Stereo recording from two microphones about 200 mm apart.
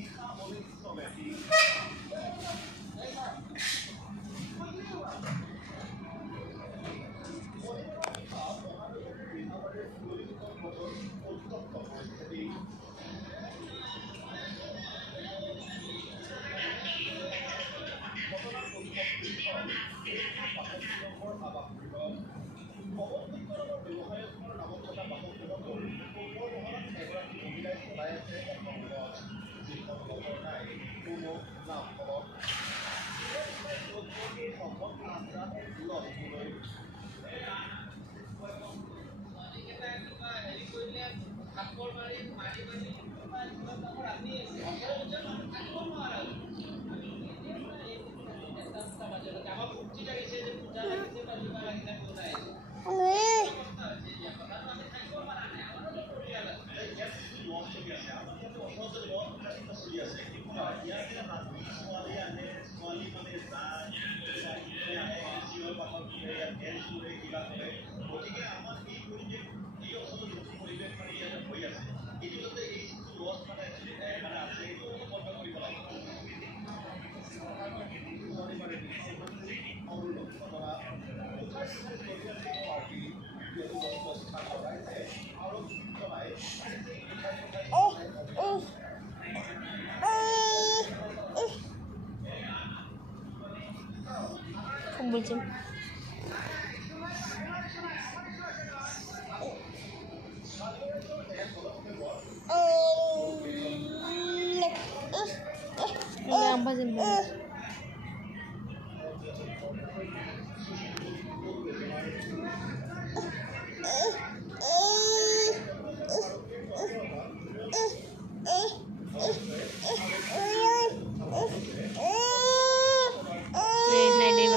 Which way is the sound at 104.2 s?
10° right (ahead or behind).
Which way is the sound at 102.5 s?
15° right (ahead or behind).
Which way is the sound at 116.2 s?
35° right (ahead or behind).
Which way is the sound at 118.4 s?
15° left (ahead or behind).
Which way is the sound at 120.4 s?
10° left (ahead or behind).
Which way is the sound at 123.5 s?
10° right (ahead or behind).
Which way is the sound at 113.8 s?
15° right (ahead or behind).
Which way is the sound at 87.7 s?
10° left (ahead or behind).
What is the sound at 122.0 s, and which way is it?
Baby cry, 10° left (ahead or behind).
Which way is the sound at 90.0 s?
5° left (ahead or behind).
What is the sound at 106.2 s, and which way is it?
A child's voice, 20° left (ahead or behind).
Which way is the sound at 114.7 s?
10° left (ahead or behind).